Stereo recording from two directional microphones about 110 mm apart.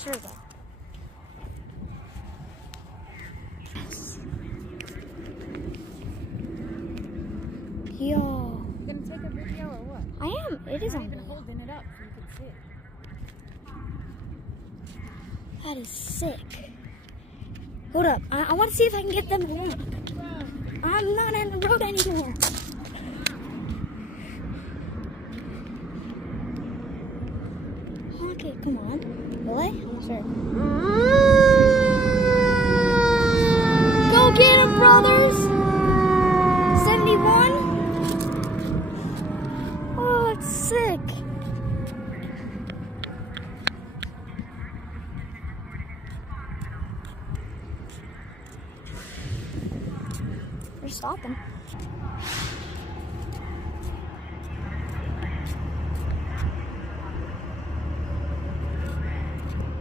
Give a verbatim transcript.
是的。Yo. You gonna take a video or what? I am. It is on. I'm not even holding it up so you can see it. That is sick. Hold up. I, I want to see if I can get them home. I'm not on the road anymore. Okay, come on. Will I? I'm sure. Go get him, brothers! seventy-one? Oh, it's sick. We're stopping.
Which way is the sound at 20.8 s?
90° left.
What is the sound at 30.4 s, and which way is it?
Emergency vehicle, 5° left (ahead or behind).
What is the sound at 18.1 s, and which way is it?
Speech, 90° left.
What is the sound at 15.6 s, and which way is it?
Speech, 55° left (ahead or behind).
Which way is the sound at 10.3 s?
15° left (ahead or behind).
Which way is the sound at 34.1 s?
40° left (ahead or behind).